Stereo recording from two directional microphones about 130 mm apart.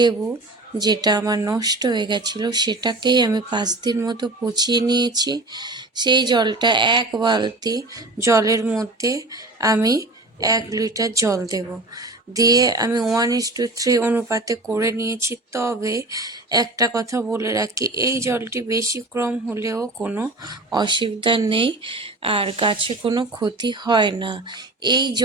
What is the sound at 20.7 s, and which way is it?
Speech, 35° right (ahead or behind).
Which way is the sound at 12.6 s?
30° right (ahead or behind).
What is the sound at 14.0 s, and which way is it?
Speech, 15° right (ahead or behind).